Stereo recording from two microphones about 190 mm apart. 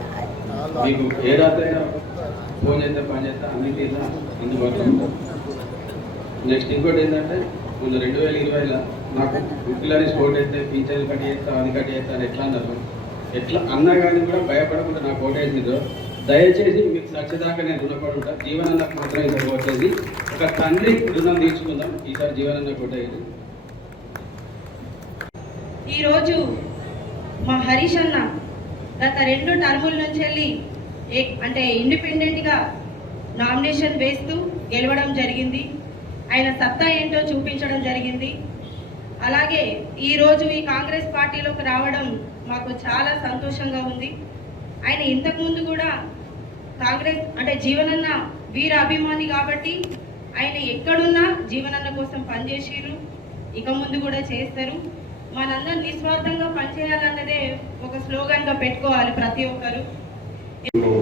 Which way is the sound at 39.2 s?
55° left (ahead or behind).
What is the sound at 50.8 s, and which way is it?
A woman's voice, 50° left (ahead or behind).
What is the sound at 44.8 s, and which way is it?
A woman's voice, 50° left (ahead or behind).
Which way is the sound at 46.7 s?
55° left (ahead or behind).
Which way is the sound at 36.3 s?
50° left (ahead or behind).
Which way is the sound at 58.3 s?
50° left (ahead or behind).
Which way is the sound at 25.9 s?
50° left (ahead or behind).